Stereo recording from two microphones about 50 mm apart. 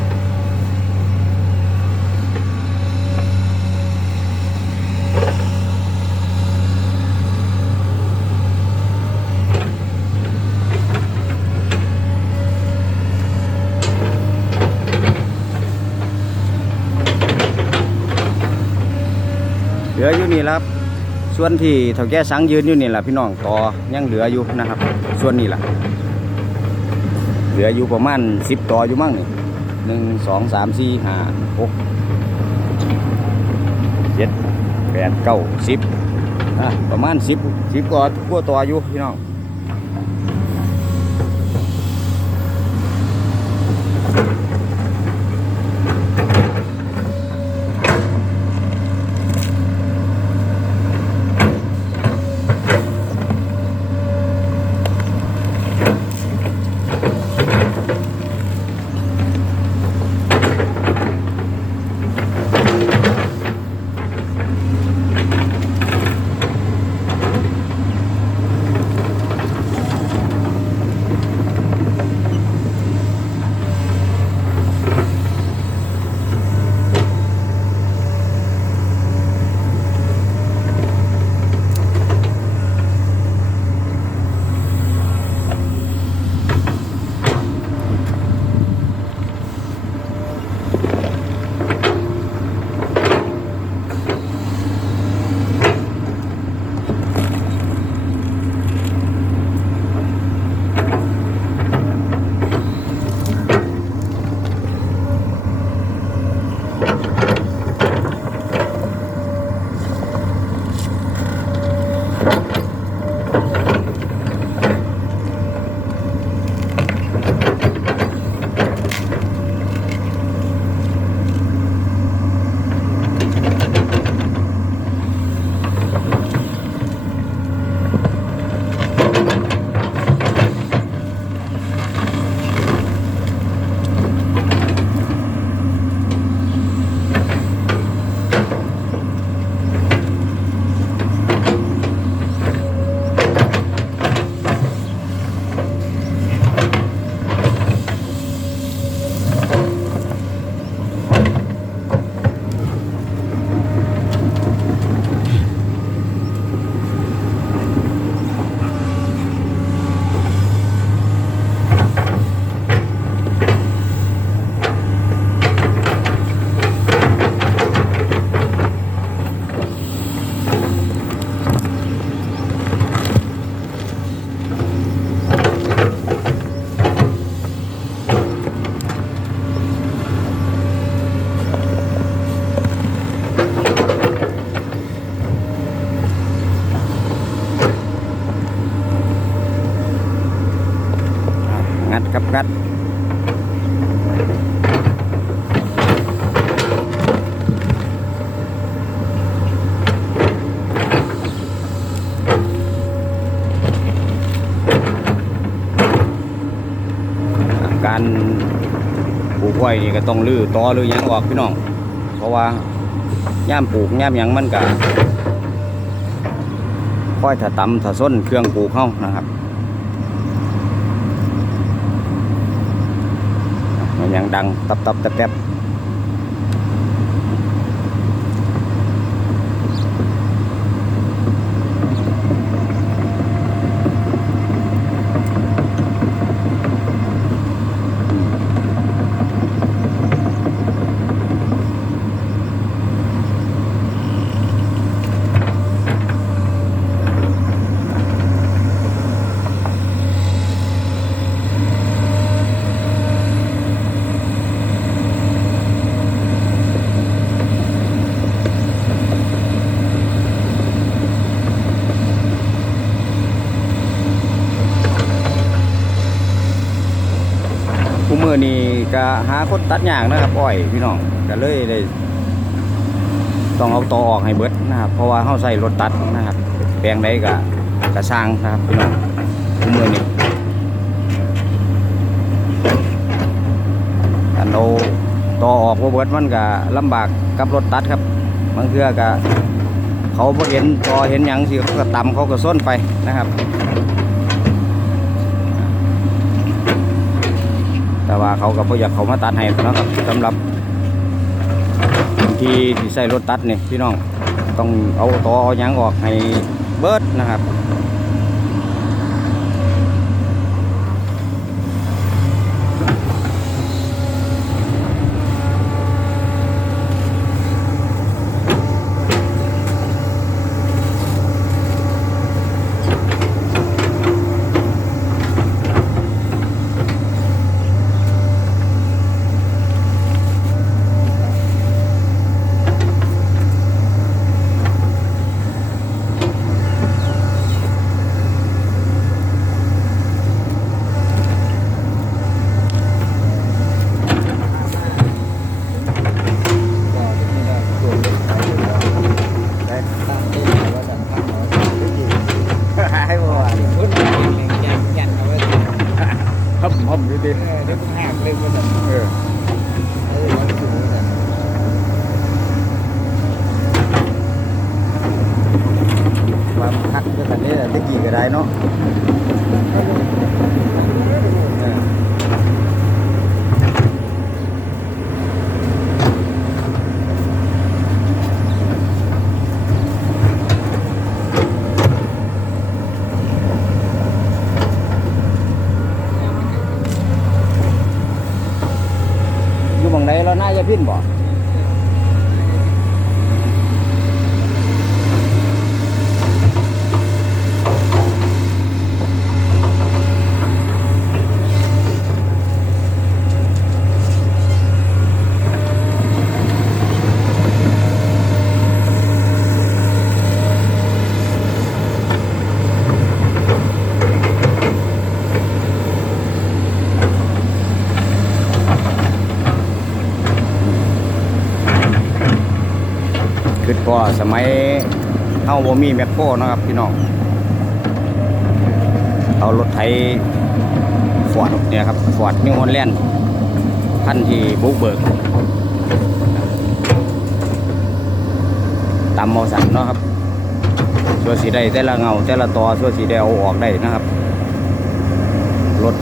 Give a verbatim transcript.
เหลืออยู่นี่ครับส่วนที่เฒ่าแก่สังยืนอยู่นี่แหละพี่น้องต่อยังเหลืออยู่นะครับส่วนนี้แหละเหลืออยู่ประมาณสิบต่ออยู่มั่งนี่หนึ่งสองสามสี่ห้าหกเจ็ดแปดเก้าสิบอ่ะประมาณสิบสิบกว่าขั้วต่ออยู่พี่น้องครับงัดการปลูกไว้นี่ก็ต้องลื้อตอลื้อหยังออกพี่น้องเพราะว่าย่ามปลูกย่ามหยังมันก็ค่อยถ้าตำถ้าส้นเครื่องปลูกเข้านะครับยังดังตับตับแตบ มือนี่ก็หาคนตัดหญ้านะครับอ้อยพี่น้องก็เลยได้ต้องเอาตอออกให้เบิดนะครับเพราะว่าเขาใส่รถตัดนะครับแปลงใดก็กระช่างนะครับพี่น้องมือนี่การเอาตอออกว่าเบิดมันก็ลำบากกับรถตัดครับบางเทื่อก็เขาพอเห็นตอเห็นอย่างสิเขาก็ต่ำเขาก็ส้นไปนะครับแต่ว่าเขาก็พยายามเขามาตัดให้นะครับสำหรับที่ที่ใส่รถตัดเนี่ยพี่น้องต้องเอาตอเอาหยังออกให้เบิดนะครับผมดูดิเดี๋ยวมึงหักเลยมันเออเออมันสูงเลยความคักเรื่องนี้ได้กี่ก็ได้เนาะเราน่าจะพิ้นบ่คือก็สมัยเข้าบ่มีแมคโครนะครับพี่น้องเอารถไถฟอร์ดเนี่ยครับฟอร์ดนิวฮอลแลนด์คันที่บุกเบิกตามมอสันเนาะครับส่วนสีได้แต่ละเงาแต่ละตอส่วนสีได้เอาออกได้นะครับรถ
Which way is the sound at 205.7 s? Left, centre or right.
Left.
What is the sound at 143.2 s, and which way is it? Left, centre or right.
Sliding door, centre.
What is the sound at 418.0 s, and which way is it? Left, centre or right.
Vehicle, right.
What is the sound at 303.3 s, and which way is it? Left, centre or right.
Speech, left.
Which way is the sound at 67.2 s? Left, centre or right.
Left.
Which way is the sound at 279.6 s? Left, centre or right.
Left.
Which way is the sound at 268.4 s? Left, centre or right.
Left.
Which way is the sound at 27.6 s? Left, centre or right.
Left.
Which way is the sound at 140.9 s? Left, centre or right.
Centre.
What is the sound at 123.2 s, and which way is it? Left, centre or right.
Sewing machine, centre.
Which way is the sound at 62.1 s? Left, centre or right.
Left.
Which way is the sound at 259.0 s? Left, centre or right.
Left.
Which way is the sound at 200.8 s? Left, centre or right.
Left.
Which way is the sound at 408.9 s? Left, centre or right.
Left.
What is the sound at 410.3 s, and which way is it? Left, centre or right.
Vehicle, left.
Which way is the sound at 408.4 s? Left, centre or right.
Left.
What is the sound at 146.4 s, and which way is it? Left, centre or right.
Drawer open or close, centre.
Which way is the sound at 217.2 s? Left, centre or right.
Right.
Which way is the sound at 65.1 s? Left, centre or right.
Left.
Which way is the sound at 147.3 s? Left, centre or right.
Centre.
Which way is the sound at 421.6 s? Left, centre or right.
Left.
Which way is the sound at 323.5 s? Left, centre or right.
Right.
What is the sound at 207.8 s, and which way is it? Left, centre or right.
Vehicle, left.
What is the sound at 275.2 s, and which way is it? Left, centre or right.
Speech, left.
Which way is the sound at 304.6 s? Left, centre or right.
Left.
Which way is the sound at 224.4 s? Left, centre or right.
Left.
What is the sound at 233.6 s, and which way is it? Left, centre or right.
Vehicle, centre.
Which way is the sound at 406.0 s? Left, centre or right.
Left.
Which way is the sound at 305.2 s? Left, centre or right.
Left.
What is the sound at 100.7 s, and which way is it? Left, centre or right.
Vehicle, left.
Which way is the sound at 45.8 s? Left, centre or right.
Left.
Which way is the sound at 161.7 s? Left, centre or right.
Right.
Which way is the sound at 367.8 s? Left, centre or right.
Right.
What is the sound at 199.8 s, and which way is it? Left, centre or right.
Printer, centre.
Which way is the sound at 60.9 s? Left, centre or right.
Left.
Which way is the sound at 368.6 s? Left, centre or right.
Centre.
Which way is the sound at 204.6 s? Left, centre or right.
Left.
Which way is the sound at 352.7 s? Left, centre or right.
Right.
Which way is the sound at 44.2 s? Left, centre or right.
Left.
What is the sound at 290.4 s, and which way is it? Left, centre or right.
Speech, left.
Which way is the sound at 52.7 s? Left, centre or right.
Left.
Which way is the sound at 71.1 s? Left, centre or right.
Centre.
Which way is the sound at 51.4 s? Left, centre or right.
Left.